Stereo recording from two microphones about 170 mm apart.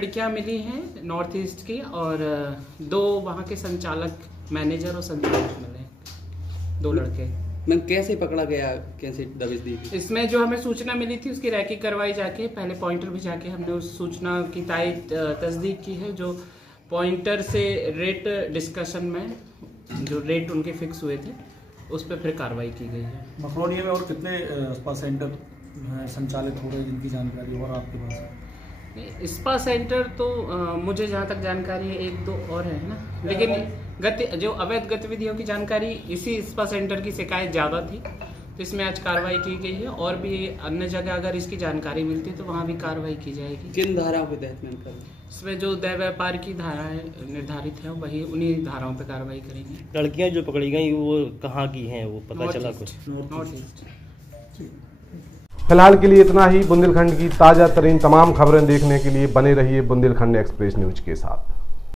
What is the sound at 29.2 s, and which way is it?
A man's voice, 10° right (ahead or behind).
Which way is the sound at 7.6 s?
55° left (ahead or behind).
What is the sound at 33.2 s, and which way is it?
A man's voice, 10° right (ahead or behind).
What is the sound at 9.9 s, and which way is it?
Speech, 10° right (ahead or behind).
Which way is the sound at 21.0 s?
5° left (ahead or behind).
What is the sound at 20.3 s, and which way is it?
Speech, centre (ahead or behind).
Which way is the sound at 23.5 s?
20° right (ahead or behind).